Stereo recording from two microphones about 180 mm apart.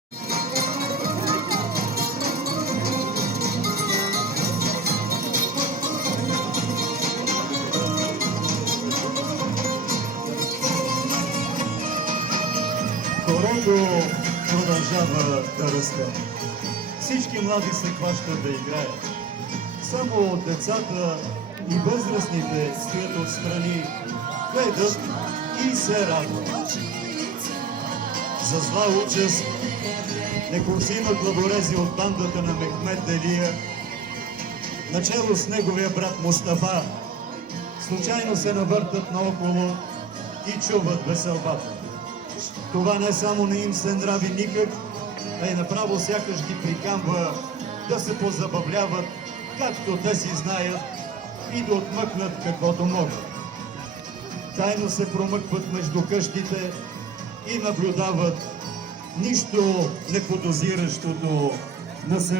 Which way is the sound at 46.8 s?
40° right (ahead or behind).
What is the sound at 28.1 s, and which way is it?
Music, 50° right (ahead or behind).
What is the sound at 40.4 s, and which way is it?
Music, 50° right (ahead or behind).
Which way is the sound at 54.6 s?
45° right (ahead or behind).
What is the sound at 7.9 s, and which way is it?
Music, 55° right (ahead or behind).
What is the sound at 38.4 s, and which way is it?
Music, 50° right (ahead or behind).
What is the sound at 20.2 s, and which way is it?
Speech, 50° right (ahead or behind).